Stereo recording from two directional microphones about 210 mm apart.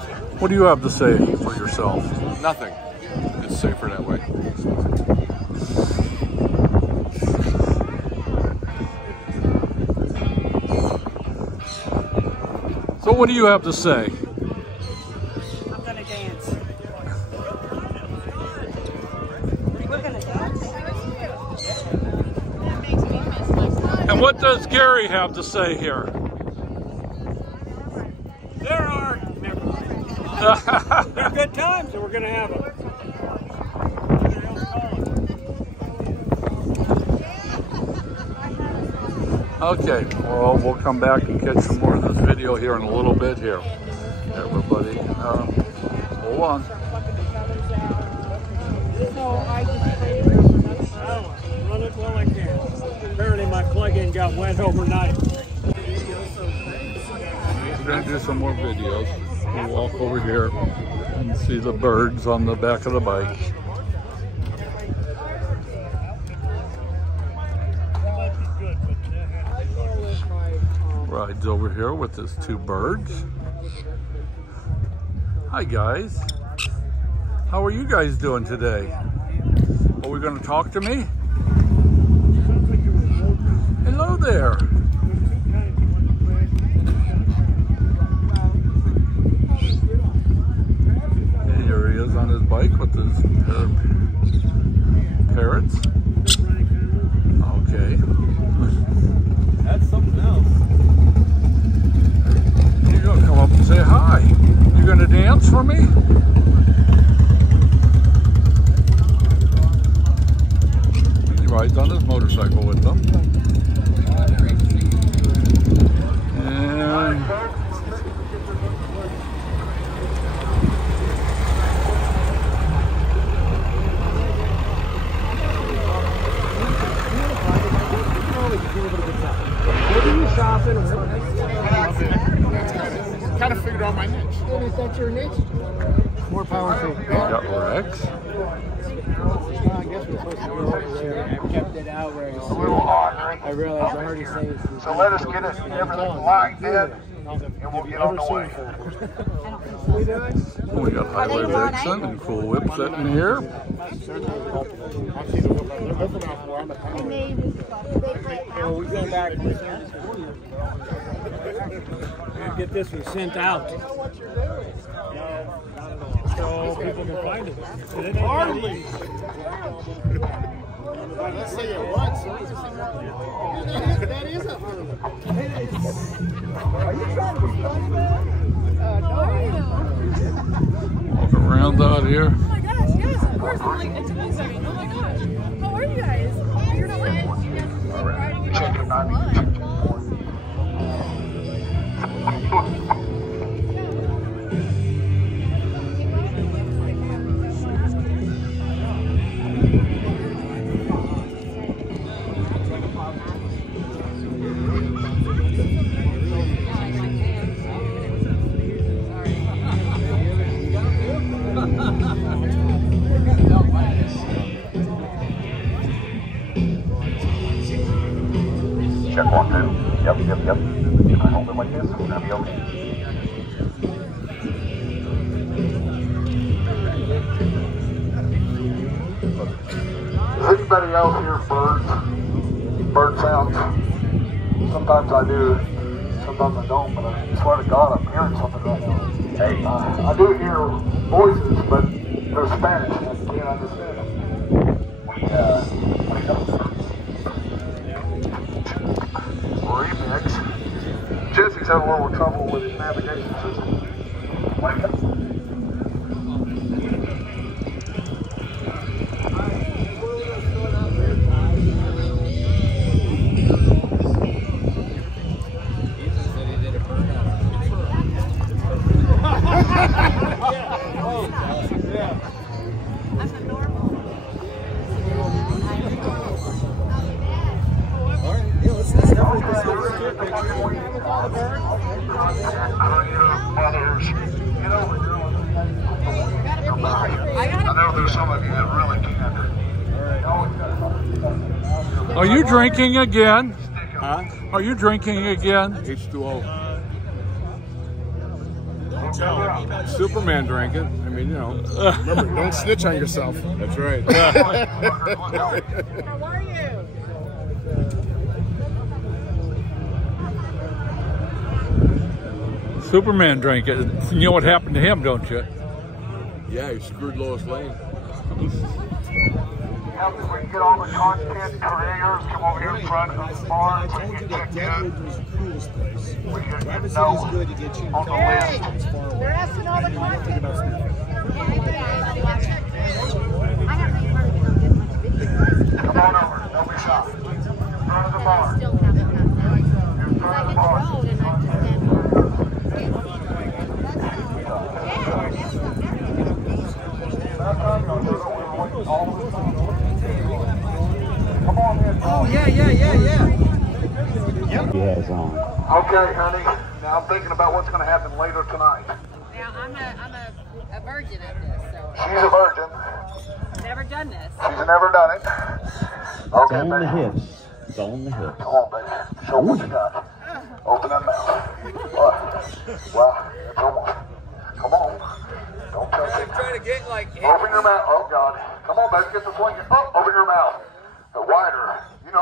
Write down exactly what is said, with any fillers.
What do you have to say for yourself? Nothing. It's safer that way. So what do you have to say? I'm gonna dance. We're gonna dance. And what does Gary have to say here? There are They're good times, and we're gonna have them. Okay, well, we'll come back and catch some more of this video here in a little bit here. Everybody, uh, hold on. So I just run it while I can. Apparently my plug-in got wet overnight. We're gonna do some more videos. We'll walk over here and see the birds on the back of the bike. Rides over here with his two birds. Hi guys. How are you guys doing today? Are we going to talk to me? Hello there. Here he is on his bike with his parrots. Okay. That's something else. You're gonna come up and say hi. You gonna dance for me? He rides on his motorcycle with them. And kind of figured out my niche. And is that your niche? More power to you. We got Rex. I guess we're supposed to go over there. I kept it out where I realized I already saved. So let us get it everything lined in, and we'll get on the way. We got Highway Vixen and Cool Whip sitting here. We're going back. Get this one sent out so people can find it. Hardly. Let's say it once. That is a Harley. Are you trying to be funny, man? Uh, no. Walk around out here. Oh my gosh, yes, of course. I'm like, it's amazing. Oh my gosh. How are you guys? You're not riding it. Checking on you. Check one, two. Yep, yep, yep. Can I hold it like this? Will that be okay? Does anybody else hear birds? Bird sounds? Sometimes I do, sometimes I don't, but I swear to God I'm hearing something right now. Hey. Uh, I do hear voices, but they're Spanish and I can't understand them. We, uh, when it comes to remix, Jesse's having a little trouble with his navigation system. Like that. Are you drinking again? Huh? Are you drinking again? H two O. Superman drinking. I mean, you know. Remember, don't snitch on yourself. That's right. How are you? Superman drinking. You know what happened to him, don't you? Yeah, he screwed Lois Lane. Yep, if we can get all the content creators come over here in front of the bar so we can check in. We can get no on the list. They're asking all the content creators. Come on over, don't be shy. In front of the bar. In front of the bar. Oh, yeah, yeah, yeah, yeah. Yep. He has on. Okay, honey. Now I'm thinking about what's going to happen later tonight. Now, I'm a, I'm a, a virgin at this, so. She's a virgin. I've never done this. She's never done it. Okay, it's on baby. The hips. It's on the hips. Come on, baby. Show what you got. Open that mouth. Well, well, it's almost. Come on. Don't touch it. I'm trying to get like. Open your mouth. Oh, God. Come on, baby. Get the swing. Oh, open your mouth. The wider. You know.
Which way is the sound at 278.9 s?
Centre (ahead or behind).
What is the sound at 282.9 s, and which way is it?
Vehicle, 45° left (ahead or behind).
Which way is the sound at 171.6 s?
Centre (ahead or behind).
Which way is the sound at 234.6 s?
5° left (ahead or behind).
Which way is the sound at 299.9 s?
5° left (ahead or behind).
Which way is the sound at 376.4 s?
5° left (ahead or behind).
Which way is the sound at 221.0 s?
5° left (ahead or behind).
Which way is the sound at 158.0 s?
Centre (ahead or behind).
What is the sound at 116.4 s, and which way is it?
Cattle, 15° left (ahead or behind).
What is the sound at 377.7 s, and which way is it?
Radio, 50° left (ahead or behind).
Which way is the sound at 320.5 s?
20° left (ahead or behind).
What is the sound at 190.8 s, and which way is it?
Music, 5° left (ahead or behind).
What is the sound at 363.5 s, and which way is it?
Speech, 5° left (ahead or behind).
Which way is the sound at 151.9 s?
15° left (ahead or behind).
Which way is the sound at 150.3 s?
20° left (ahead or behind).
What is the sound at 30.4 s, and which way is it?
Speech, 15° left (ahead or behind).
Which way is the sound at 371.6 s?
5° left (ahead or behind).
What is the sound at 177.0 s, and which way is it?
Speech, centre (ahead or behind).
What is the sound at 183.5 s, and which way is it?
Speech, centre (ahead or behind).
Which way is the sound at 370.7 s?
20° left (ahead or behind).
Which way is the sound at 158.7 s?
30° right (ahead or behind).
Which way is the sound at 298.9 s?
50° left (ahead or behind).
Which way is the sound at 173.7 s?
Centre (ahead or behind).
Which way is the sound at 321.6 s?
5° left (ahead or behind).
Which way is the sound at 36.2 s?
Centre (ahead or behind).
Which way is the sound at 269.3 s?
Centre (ahead or behind).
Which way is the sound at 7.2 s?
Centre (ahead or behind).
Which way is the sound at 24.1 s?
20° left (ahead or behind).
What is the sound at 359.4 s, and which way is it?
Vehicle, centre (ahead or behind).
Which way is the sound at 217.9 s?
Centre (ahead or behind).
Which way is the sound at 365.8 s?
5° left (ahead or behind).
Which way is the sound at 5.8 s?
15° left (ahead or behind).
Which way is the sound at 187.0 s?
Centre (ahead or behind).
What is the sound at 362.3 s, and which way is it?
Speech, 35° left (ahead or behind).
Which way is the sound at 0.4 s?
10° left (ahead or behind).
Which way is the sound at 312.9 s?
30° left (ahead or behind).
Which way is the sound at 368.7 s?
20° left (ahead or behind).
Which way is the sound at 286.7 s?
Centre (ahead or behind).